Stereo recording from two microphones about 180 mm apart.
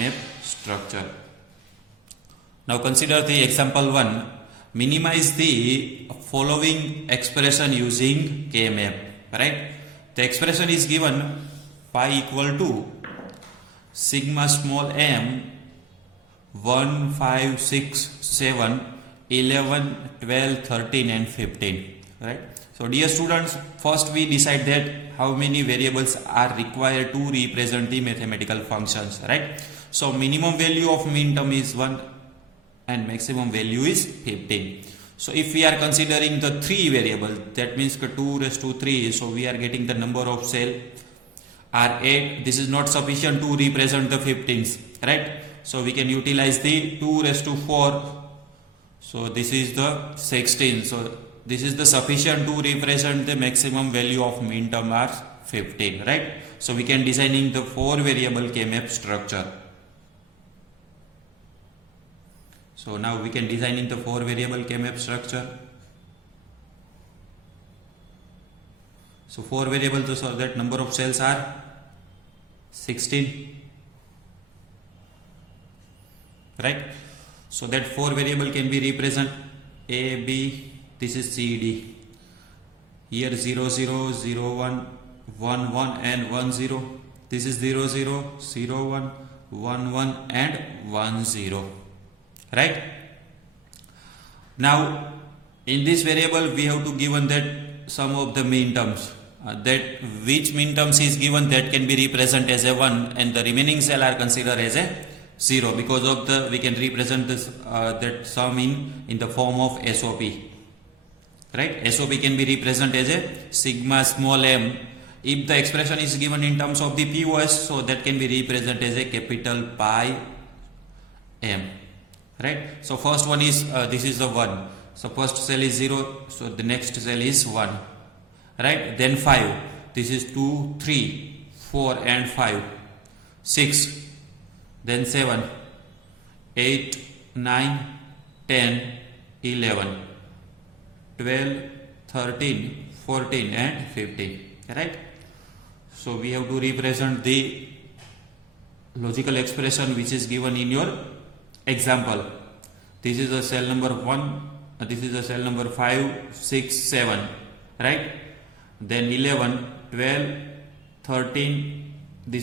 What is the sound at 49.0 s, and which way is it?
A man's voice, 50° right (ahead or behind).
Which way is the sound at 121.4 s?
55° right (ahead or behind).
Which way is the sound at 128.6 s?
55° right (ahead or behind).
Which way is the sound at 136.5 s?
55° right (ahead or behind).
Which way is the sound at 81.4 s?
60° right (ahead or behind).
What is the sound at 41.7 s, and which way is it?
A man's voice, 50° right (ahead or behind).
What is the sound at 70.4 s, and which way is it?
Speech, 60° right (ahead or behind).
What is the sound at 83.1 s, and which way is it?
Speech, 60° right (ahead or behind).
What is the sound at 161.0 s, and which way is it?
A man's voice, 50° right (ahead or behind).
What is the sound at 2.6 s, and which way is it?
A man's voice, 45° right (ahead or behind).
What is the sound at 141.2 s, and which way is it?
Speech, 60° right (ahead or behind).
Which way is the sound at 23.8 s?
55° right (ahead or behind).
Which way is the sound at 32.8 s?
55° right (ahead or behind).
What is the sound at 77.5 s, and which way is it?
Speech, 55° right (ahead or behind).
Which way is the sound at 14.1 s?
55° right (ahead or behind).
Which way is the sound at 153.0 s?
55° right (ahead or behind).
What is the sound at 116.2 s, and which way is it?
A man's voice, 60° right (ahead or behind).